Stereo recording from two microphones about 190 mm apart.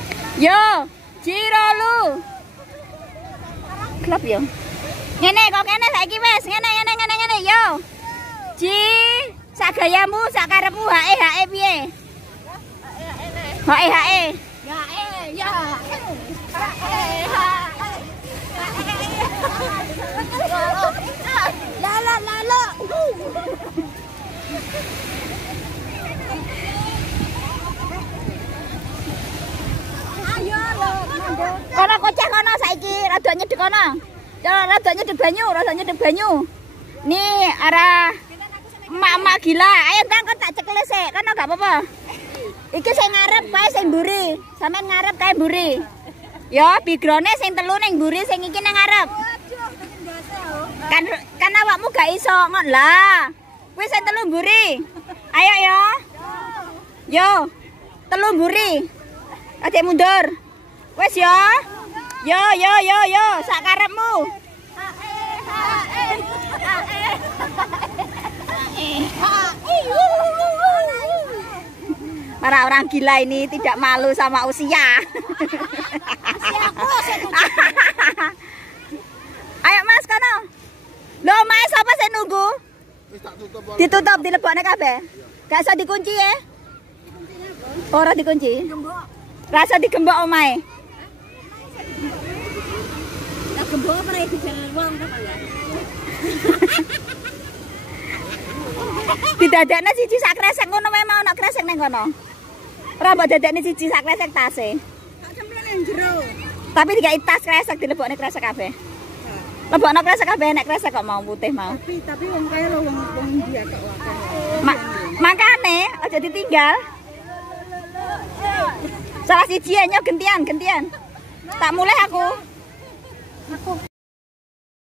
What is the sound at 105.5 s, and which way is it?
Speech, 65° left (ahead or behind).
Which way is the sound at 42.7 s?
15° right (ahead or behind).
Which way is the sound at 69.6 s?
10° right (ahead or behind).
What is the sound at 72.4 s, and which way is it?
Speech, 5° right (ahead or behind).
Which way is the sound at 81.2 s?
Centre (ahead or behind).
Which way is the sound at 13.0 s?
Centre (ahead or behind).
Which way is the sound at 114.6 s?
5° right (ahead or behind).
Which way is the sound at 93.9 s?
40° left (ahead or behind).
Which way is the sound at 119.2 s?
5° right (ahead or behind).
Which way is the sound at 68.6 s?
35° right (ahead or behind).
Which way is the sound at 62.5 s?
Centre (ahead or behind).